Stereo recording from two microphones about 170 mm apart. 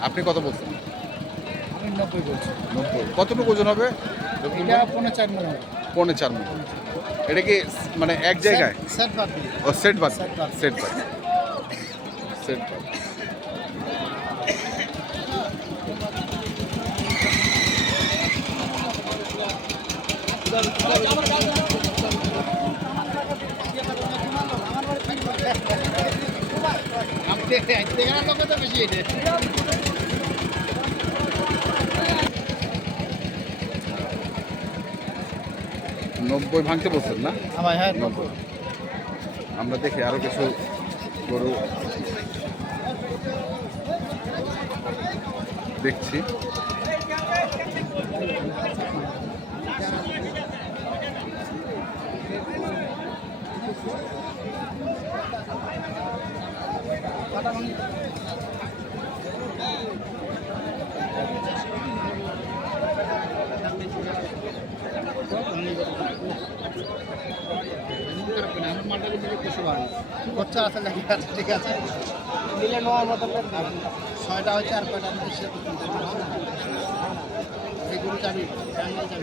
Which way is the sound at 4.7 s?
85° right.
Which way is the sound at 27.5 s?
70° right (ahead or behind).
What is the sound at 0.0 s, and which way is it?
Speech, 5° right (ahead or behind).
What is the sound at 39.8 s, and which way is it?
Speech, 15° right (ahead or behind).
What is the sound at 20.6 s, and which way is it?
Speech, 40° left (ahead or behind).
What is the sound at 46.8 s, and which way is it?
Vehicle, 45° right (ahead or behind).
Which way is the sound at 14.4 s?
40° right (ahead or behind).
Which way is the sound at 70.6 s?
5° left (ahead or behind).